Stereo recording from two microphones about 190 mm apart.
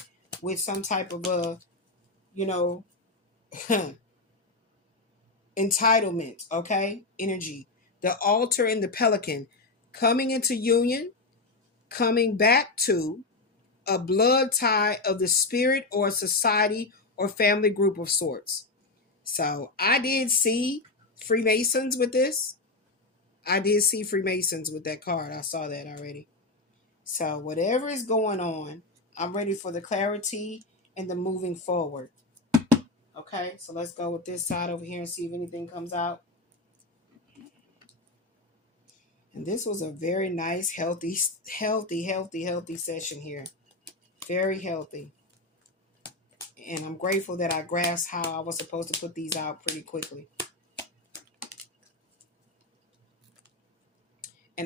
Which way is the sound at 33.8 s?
40° left (ahead or behind).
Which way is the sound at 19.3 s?
50° left (ahead or behind).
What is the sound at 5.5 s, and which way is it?
A woman's voice, 45° left (ahead or behind).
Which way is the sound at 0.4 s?
40° left (ahead or behind).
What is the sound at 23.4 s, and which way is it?
Speech, 55° left (ahead or behind).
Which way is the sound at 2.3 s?
35° left (ahead or behind).